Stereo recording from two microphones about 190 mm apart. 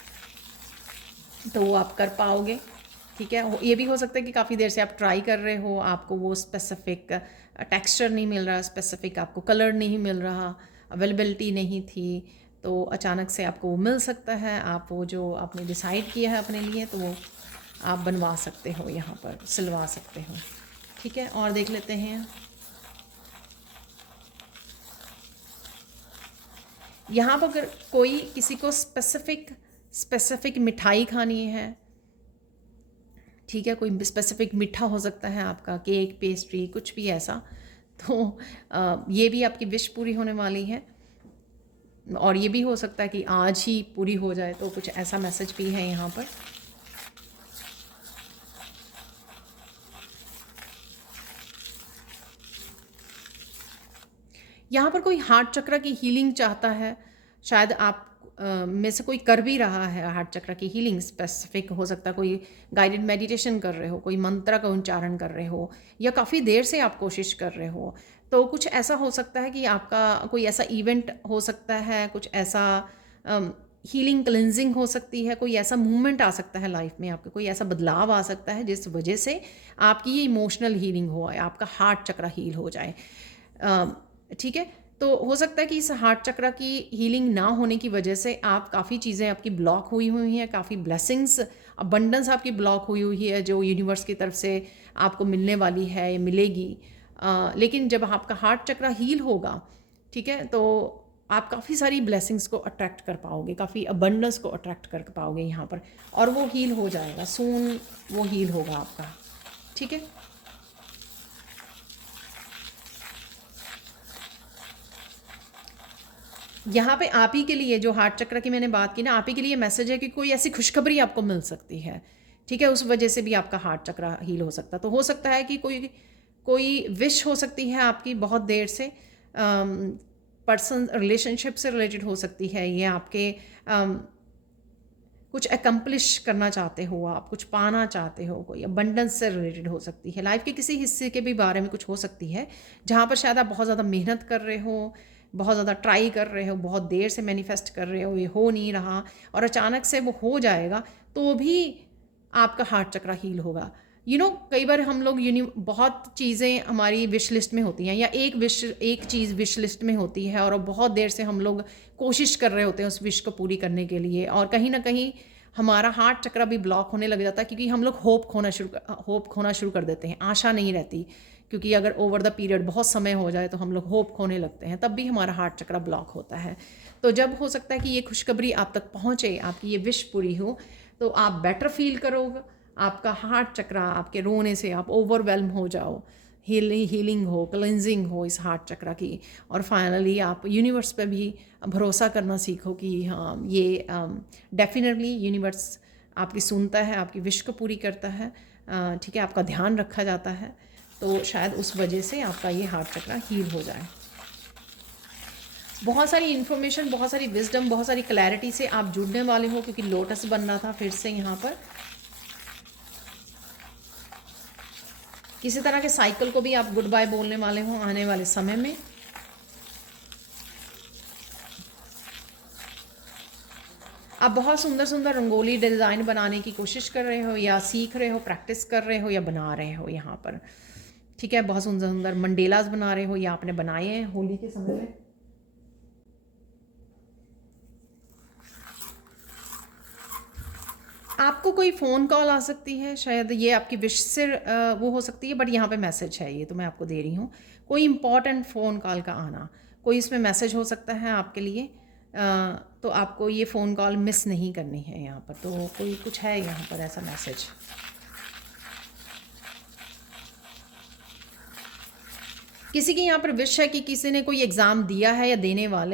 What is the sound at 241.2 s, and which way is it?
A woman's voice, 55° right (ahead or behind).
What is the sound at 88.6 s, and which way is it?
A woman's voice, 55° right (ahead or behind).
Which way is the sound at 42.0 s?
60° right (ahead or behind).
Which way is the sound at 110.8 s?
10° right (ahead or behind).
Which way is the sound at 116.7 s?
60° right (ahead or behind).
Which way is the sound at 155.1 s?
60° right (ahead or behind).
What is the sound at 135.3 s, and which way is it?
A woman's voice, 55° right (ahead or behind).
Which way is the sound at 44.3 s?
60° right (ahead or behind).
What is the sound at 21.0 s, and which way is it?
A woman's voice, 65° right (ahead or behind).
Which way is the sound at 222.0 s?
Centre (ahead or behind).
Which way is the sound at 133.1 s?
55° right (ahead or behind).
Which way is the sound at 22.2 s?
5° right (ahead or behind).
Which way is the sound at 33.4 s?
55° right (ahead or behind).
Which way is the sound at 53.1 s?
Centre (ahead or behind).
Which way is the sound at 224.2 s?
60° right (ahead or behind).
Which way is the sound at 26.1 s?
5° right (ahead or behind).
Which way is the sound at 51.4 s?
5° right (ahead or behind).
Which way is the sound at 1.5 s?
60° right (ahead or behind).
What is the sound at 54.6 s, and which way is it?
A woman's voice, 60° right (ahead or behind).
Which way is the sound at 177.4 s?
50° right (ahead or behind).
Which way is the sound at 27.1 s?
60° right (ahead or behind).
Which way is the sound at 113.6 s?
Centre (ahead or behind).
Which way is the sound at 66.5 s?
55° right (ahead or behind).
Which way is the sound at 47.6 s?
Centre (ahead or behind).